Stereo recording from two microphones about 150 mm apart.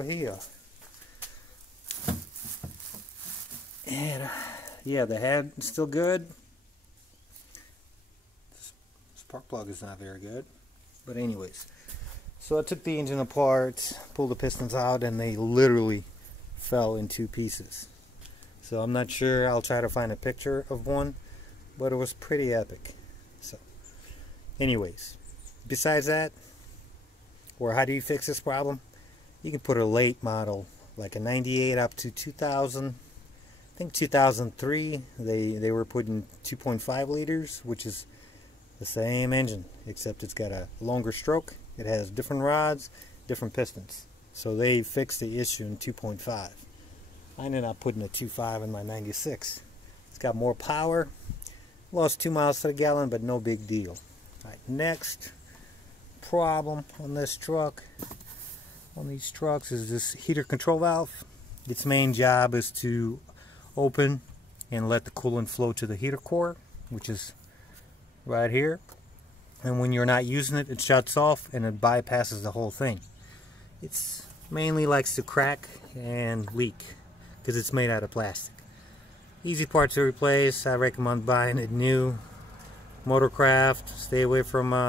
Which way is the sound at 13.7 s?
25° left (ahead or behind).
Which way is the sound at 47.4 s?
55° left (ahead or behind).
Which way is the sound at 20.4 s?
20° left (ahead or behind).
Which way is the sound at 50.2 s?
25° left (ahead or behind).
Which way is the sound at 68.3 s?
15° left (ahead or behind).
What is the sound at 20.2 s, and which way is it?
Speech, 40° left (ahead or behind).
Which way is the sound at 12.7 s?
15° left (ahead or behind).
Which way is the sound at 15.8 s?
30° left (ahead or behind).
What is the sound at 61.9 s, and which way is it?
Speech, 25° left (ahead or behind).